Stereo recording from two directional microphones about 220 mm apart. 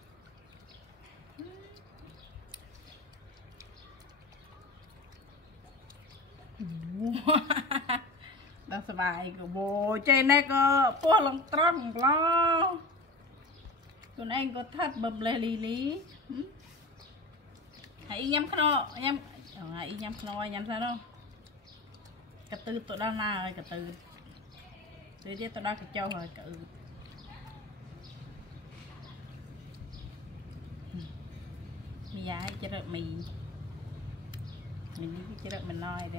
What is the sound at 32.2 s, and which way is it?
Speech, 20° right (ahead or behind).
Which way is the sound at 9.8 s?
10° right (ahead or behind).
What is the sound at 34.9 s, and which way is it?
Speech, 15° right (ahead or behind).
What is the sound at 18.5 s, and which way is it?
Speech, 25° right (ahead or behind).